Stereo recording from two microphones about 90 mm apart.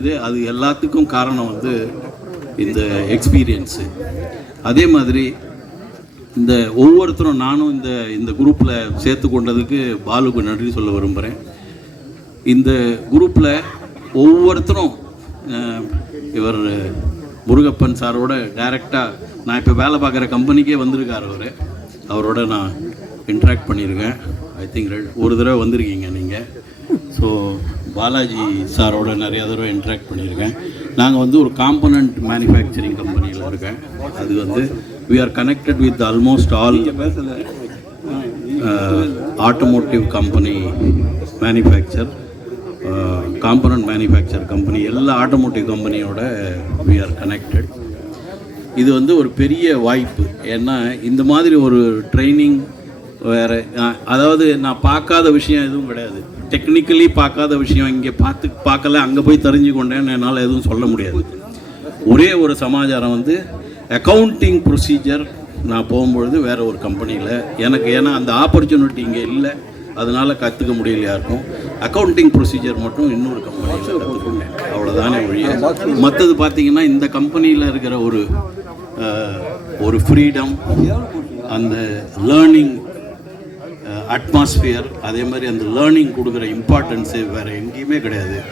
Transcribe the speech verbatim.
இது அது எல்லாத்துக்கும் காரணம் வந்து இந்த எக்ஸ்பீரியன்ஸு. அதே மாதிரி இந்த ஒவ்வொருத்தரும் நானும் இந்த இந்த குரூப்பில் சேர்த்து கொண்டதுக்கு பாலுக்கு நன்றி சொல்ல விரும்புகிறேன். இந்த குரூப்பில் ஒவ்வொருத்தரும் இவர் முருகப்பன் சாரோட டைரெக்டாக நான் இப்போ வேலை பார்க்குற கம்பெனிக்கே வந்திருக்கார். அவர் அவரோட நான் இன்ட்ராக்ட் பண்ணியிருக்கேன். ஐ திங்க் ஒரு தடவை வந்திருக்கீங்க நீங்கள். ஸோ பாலாஜி சாரோட நிறையா தடவை இன்ட்ராக்ட் பண்ணியிருக்கேன். நாங்கள் வந்து ஒரு காம்பனண்ட் மேனுஃபேக்சரிங் கம்பெனியில் இருக்கேன். அது வந்து we are connected with almost all automotive company manufacture component manufacture company எல்லா ஆட்டோமோட்டிவ் கம்பெனியோட வி ஆர் கனெக்டட். இது வந்து ஒரு பெரிய வாய்ப்பு. ஏன்னா இந்த மாதிரி ஒரு ட்ரைனிங் வேறு, அதாவது நான் பார்க்காத விஷயம் எதுவும் கிடையாது. டெக்னிக்கலி பார்க்காத விஷயம் இங்கே பார்த்து பார்க்கல, அங்கே போய் தெரிஞ்சு கொண்டேன்னு என்னால் எதுவும் சொல்ல முடியாது. ஒரே ஒரு சமாச்சாரம் வந்து அக்கௌண்டிங் ப்ரொசீஜர் நான் போகும்பொழுது வேறு ஒரு கம்பெனியில் எனக்கு, ஏன்னா அந்த ஆப்பர்ச்சுனிட்டி இங்கே இல்லை, அதனால் கற்றுக்க முடியலையா இருக்கும். அக்கௌண்டிங் ப்ரொசீஜர் மட்டும் இன்னொரு கம்பெனியில் கற்றுக்கொண்டேன், அவ்வளோதானே ஒழிய. மற்றது பார்த்திங்கன்னா இந்த கம்பெனியில் இருக்கிற ஒரு ஒரு ஃப்ரீடம், அந்த லேர்னிங் அட்மாஸ்பியர், அதே மாதிரி அந்த லேர்னிங் கொடுக்குற இம்பார்ட்டன்ஸு வேறு எங்கேயுமே கிடையாது.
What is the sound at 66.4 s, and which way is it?
A man's voice, 5° left (ahead or behind).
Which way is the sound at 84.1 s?
5° left (ahead or behind).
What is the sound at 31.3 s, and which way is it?
A man's voice, 80° left.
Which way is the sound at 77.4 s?
20° left (ahead or behind).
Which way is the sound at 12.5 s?
5° left (ahead or behind).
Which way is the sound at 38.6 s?
Centre (ahead or behind).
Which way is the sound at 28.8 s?
75° left (ahead or behind).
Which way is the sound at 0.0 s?
5° left (ahead or behind).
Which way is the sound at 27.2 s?
35° left (ahead or behind).